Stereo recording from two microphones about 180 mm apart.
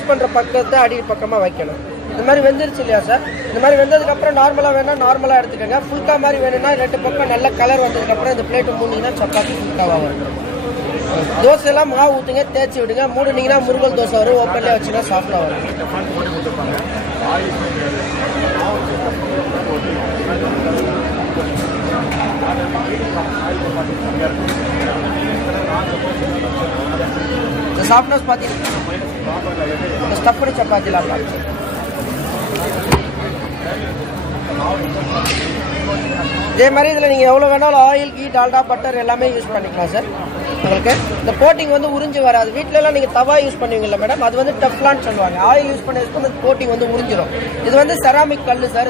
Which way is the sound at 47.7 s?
60° left (ahead or behind).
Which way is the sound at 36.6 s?
45° left (ahead or behind).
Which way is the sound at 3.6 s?
50° left (ahead or behind).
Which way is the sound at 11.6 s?
50° left (ahead or behind).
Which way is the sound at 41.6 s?
55° left (ahead or behind).